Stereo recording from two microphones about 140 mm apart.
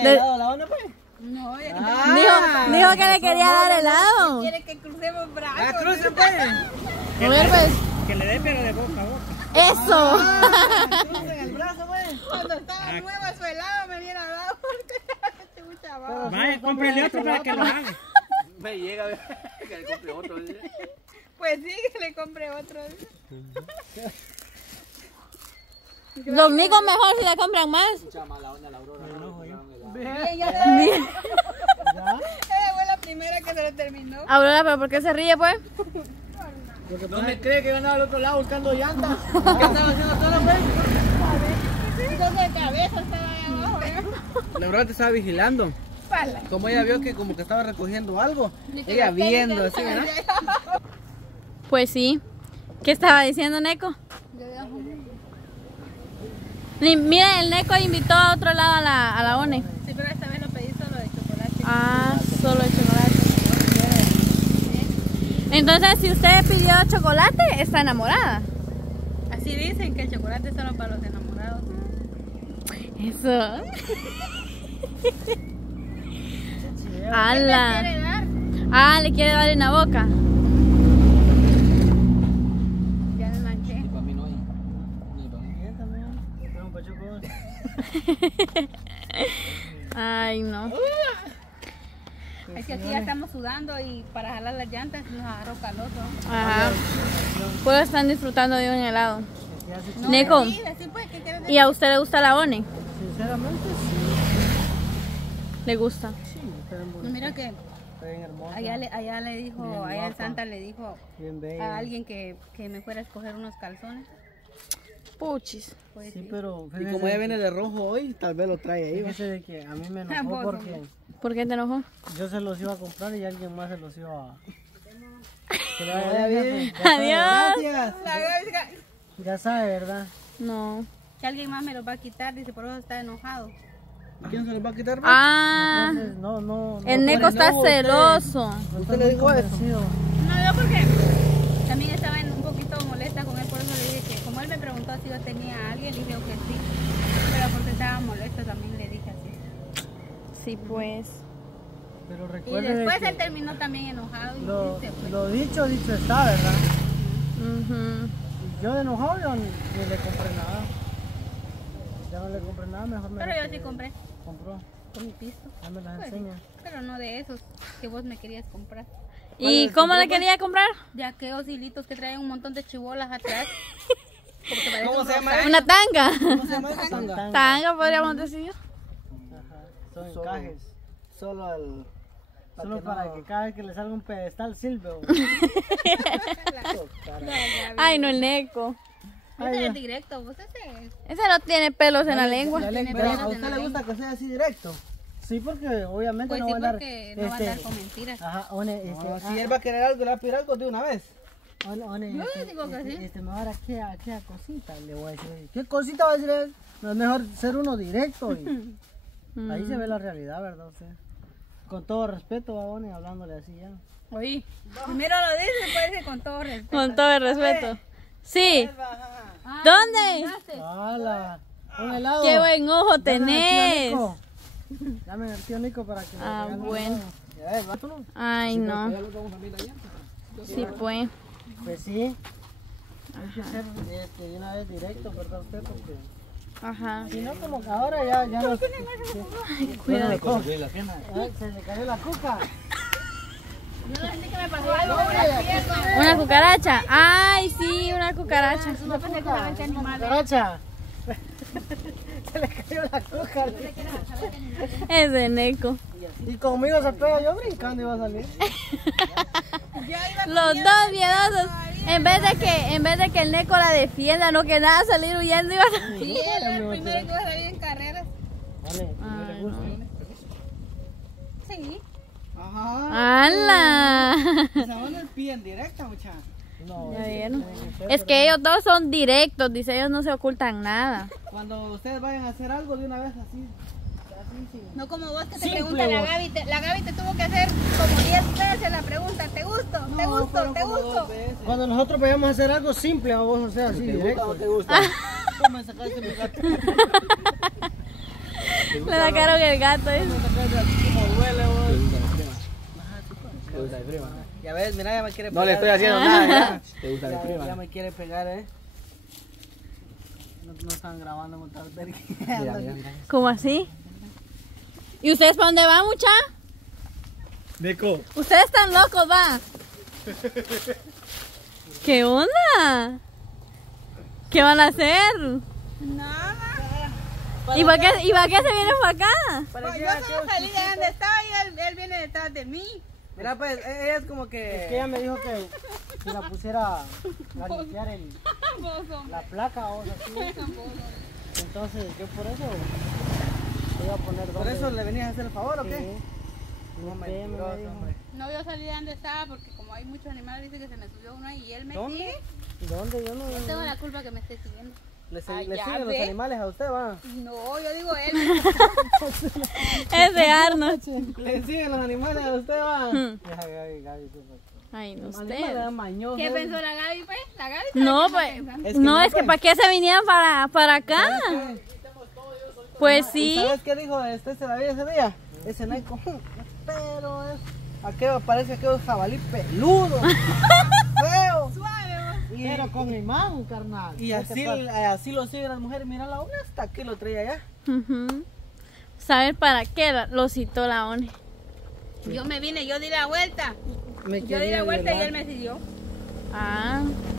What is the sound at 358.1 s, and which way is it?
A woman's voice, centre (ahead or behind).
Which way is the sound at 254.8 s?
15° right (ahead or behind).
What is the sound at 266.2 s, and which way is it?
A child's voice, 30° right (ahead or behind).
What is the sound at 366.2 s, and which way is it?
A woman's voice, 10° left (ahead or behind).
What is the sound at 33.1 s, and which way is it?
Speech, 50° right (ahead or behind).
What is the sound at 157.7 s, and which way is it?
Music, 5° right (ahead or behind).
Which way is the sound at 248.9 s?
15° right (ahead or behind).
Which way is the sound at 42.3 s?
45° right (ahead or behind).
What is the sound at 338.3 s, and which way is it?
Speech, 40° right (ahead or behind).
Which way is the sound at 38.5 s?
40° right (ahead or behind).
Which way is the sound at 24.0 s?
80° left.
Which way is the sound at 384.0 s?
60° left (ahead or behind).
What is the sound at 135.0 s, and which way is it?
Speech, 5° left (ahead or behind).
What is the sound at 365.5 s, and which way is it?
A woman's voice, 30° left (ahead or behind).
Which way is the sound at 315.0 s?
40° right (ahead or behind).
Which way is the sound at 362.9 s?
5° right (ahead or behind).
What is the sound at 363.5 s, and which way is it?
Speech, 20° right (ahead or behind).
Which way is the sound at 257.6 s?
10° left (ahead or behind).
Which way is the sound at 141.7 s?
10° left (ahead or behind).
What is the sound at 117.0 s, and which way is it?
Speech, 90° right.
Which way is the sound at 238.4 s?
20° right (ahead or behind).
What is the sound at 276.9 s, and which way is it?
A woman's voice, 15° right (ahead or behind).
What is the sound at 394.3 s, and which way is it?
Speech, 10° left (ahead or behind).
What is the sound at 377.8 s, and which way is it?
Speech, 10° left (ahead or behind).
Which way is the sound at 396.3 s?
Centre (ahead or behind).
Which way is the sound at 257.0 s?
15° left (ahead or behind).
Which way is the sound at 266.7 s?
30° right (ahead or behind).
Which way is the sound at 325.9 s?
25° right (ahead or behind).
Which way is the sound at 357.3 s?
20° right (ahead or behind).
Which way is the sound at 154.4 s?
15° right (ahead or behind).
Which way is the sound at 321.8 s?
10° right (ahead or behind).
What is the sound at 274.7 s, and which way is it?
Speech, 60° right (ahead or behind).